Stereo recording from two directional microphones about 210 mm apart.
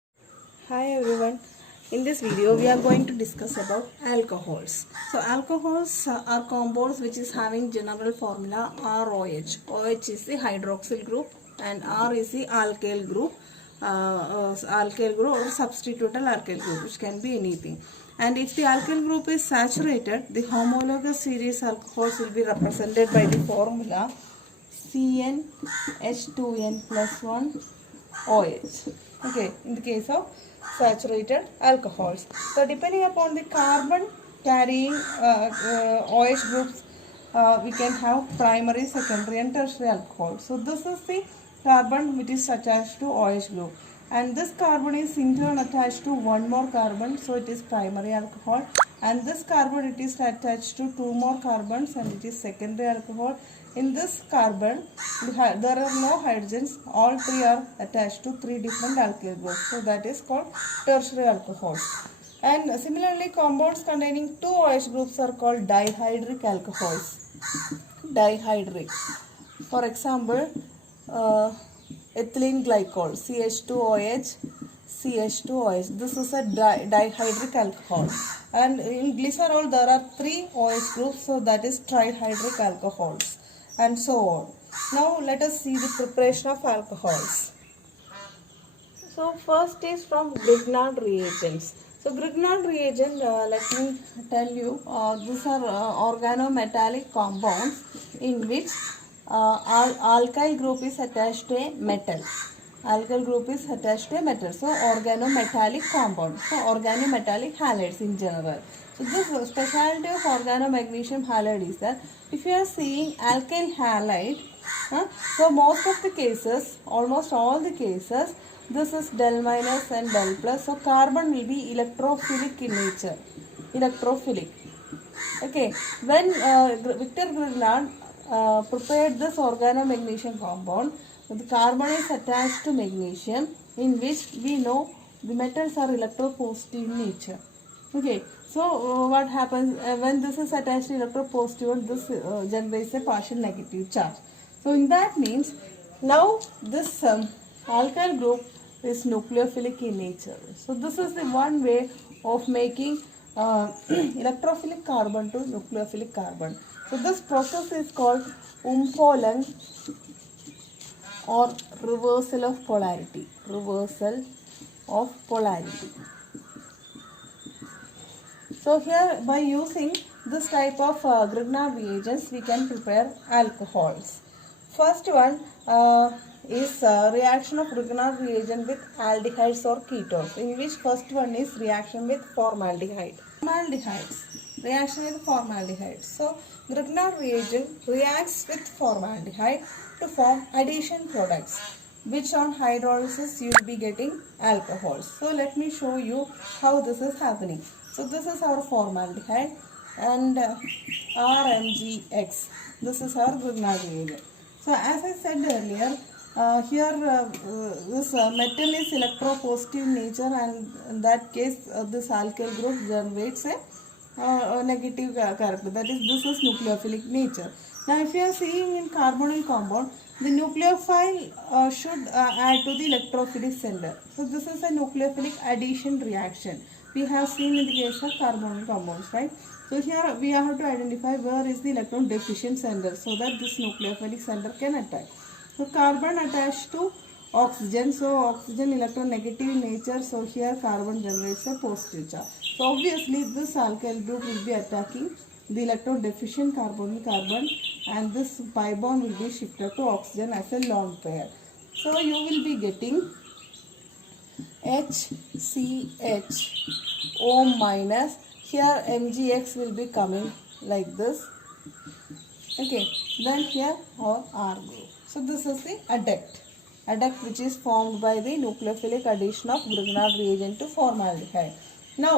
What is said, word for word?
Hi everyone. In this video we are going to discuss about alcohols. So alcohols are compounds which is having general formula R O H. OH is the hydroxyl group and R is the alkyl group. Uh, uh, alkyl group or substitutable alkyl group, which can be anything. And if the alkyl group is saturated, the homologous series alcohols will be represented by the formula C N H two N plus one O H. Okay, in the case of saturated alcohols. So depending upon the carbon carrying uh, uh, OH groups, uh, we can have primary, secondary and tertiary alcohol. So this is the carbon which is attached to OH group, and this carbon is in turn attached to one more carbon, so it is primary alcohol, and this carbon it is attached to two more carbons and it is secondary alcohol. In this carbon there are no hydrogens, all three are attached to three different alkyl groups, so that is called tertiary alcohol. And similarly, compounds containing two OH groups are called dihydric alcohols. Dihydric, for example, Uh, ethylene glycol, C H two O H, C H two O H. This is a di dihydric alcohol. And in glycerol there are three OH groups, so that is trihydric alcohols, and so on. Now let us see the preparation of alcohols. So first is from Grignard reagents. So Grignard reagent, uh, let me tell you, uh, these are uh, organometallic compounds in which Uh, al alkyl group is attached to a metal. Alkyl group is attached to a metal. So organometallic compound. So organometallic halides in general. So this specialty of organomagnesium halide is that if you are seeing alkyl halide, uh, so most of the cases, almost all the cases, this is del minus and del plus. So carbon will be electrophilic in nature. Electrophilic. Okay. When uh, Victor Grignard Uh, prepared this organomagnesium compound, the carbon is attached to magnesium, in which we know the metals are electropositive in nature. Okay, so uh, what happens uh, when this is attached to electropositive, this uh, generates a partial negative charge. So in that means now this um, alkyl group is nucleophilic in nature. So this is the one way of making uh, electrophilic carbon to nucleophilic carbon. So this process is called Umpolang or reversal of polarity. Reversal of polarity. So here by using this type of uh, Grignard reagents we can prepare alcohols. First one uh, is uh, reaction of Grignard reagent with aldehydes or ketones, in which first one is reaction with formaldehyde. Formaldehydes. Reaction with formaldehyde. So Grignard reagent reacts with formaldehyde to form addition products, which on hydrolysis you will be getting alcohols. So let me show you how this is happening. So this is our formaldehyde and uh, R M G X. This is our Grignard reagent. So as I said earlier, uh, here uh, uh, this uh, metal is electropositive in nature, and in that case uh, this alkyl group generates a Uh, a negative character, that is, this is nucleophilic nature. Now if you are seeing in carbonyl compound, the nucleophile uh, should uh, add to the electrophilic center. So this is a nucleophilic addition reaction we have seen in the case of carbonyl compounds, right? So here we have to identify where is the electron deficient center, so that this nucleophilic center can attack. So carbon attached to oxygen, so oxygen electron negative in nature, so here carbon generates a positive charge. So obviously this alkyl group will be attacking the electron deficient carbonyl carbon, and this pi bond will be shifted to oxygen as a lone pair. So you will be getting H C H O minus, here M G X will be coming like this. Okay, then here our R group. So this is the adduct. Adduct which is formed by the nucleophilic addition of Grignard reagent to formaldehyde. Now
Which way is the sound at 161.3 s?
10° left (ahead or behind).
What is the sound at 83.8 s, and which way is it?
A woman's voice, 40° left (ahead or behind).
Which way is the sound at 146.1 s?
30° left (ahead or behind).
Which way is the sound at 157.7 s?
10° left (ahead or behind).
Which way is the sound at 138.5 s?
25° left (ahead or behind).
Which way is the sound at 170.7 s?
30° left (ahead or behind).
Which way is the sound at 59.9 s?
45° left (ahead or behind).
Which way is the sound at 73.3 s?
25° left (ahead or behind).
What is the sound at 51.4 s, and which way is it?
Speech, 30° left (ahead or behind).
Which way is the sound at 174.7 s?
40° left (ahead or behind).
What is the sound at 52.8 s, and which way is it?
A woman's voice, 45° left (ahead or behind).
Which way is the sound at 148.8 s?
25° left (ahead or behind).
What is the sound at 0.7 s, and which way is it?
A woman's voice, 40° left (ahead or behind).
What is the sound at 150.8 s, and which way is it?
Speech, 20° left (ahead or behind).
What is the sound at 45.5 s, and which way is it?
A woman's voice, 40° left (ahead or behind).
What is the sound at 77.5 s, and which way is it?
A woman's voice, 30° left (ahead or behind).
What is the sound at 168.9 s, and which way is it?
A woman's voice, 20° left (ahead or behind).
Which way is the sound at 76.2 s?
15° left (ahead or behind).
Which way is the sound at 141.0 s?
15° left (ahead or behind).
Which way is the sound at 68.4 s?
20° left (ahead or behind).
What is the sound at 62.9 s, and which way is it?
A woman's voice, 45° left (ahead or behind).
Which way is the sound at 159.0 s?
10° left (ahead or behind).